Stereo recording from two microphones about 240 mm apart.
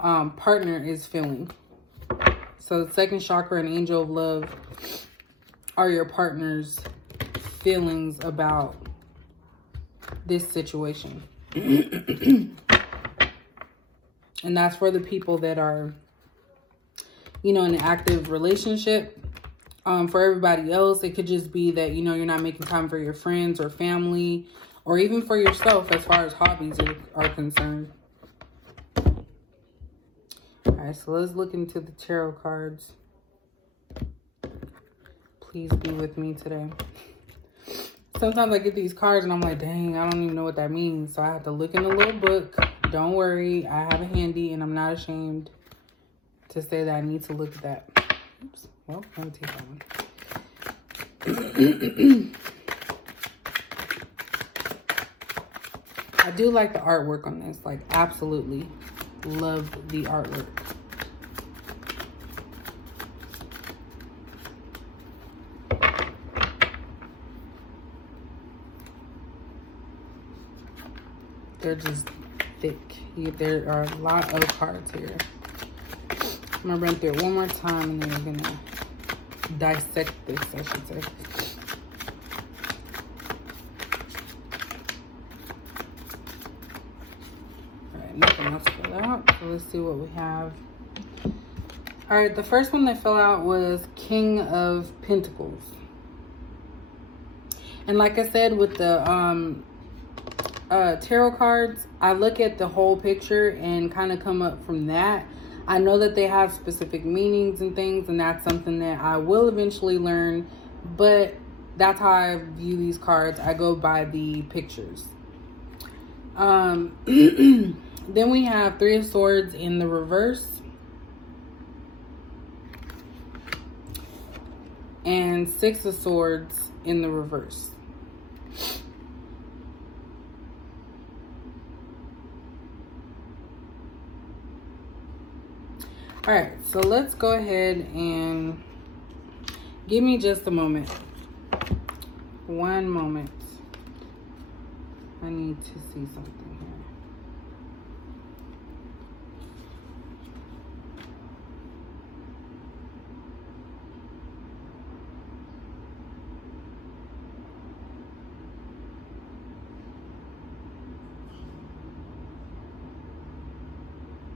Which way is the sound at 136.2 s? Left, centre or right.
Centre.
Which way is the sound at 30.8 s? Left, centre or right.
Centre.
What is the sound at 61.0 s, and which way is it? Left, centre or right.
Shuffling cards, centre.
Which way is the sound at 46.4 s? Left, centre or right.
Centre.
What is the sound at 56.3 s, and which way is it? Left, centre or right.
Speech, centre.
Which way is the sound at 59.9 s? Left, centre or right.
Centre.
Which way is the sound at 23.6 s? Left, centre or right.
Centre.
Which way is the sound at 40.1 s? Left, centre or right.
Centre.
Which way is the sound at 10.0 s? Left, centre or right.
Centre.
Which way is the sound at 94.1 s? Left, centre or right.
Centre.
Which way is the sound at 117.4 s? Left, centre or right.
Centre.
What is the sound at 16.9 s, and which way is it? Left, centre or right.
Computer keyboard, centre.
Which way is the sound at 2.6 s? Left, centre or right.
Centre.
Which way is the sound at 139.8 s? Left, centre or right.
Right.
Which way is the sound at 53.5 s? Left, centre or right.
Centre.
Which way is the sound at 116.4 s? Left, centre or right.
Centre.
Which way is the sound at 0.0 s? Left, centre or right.
Centre.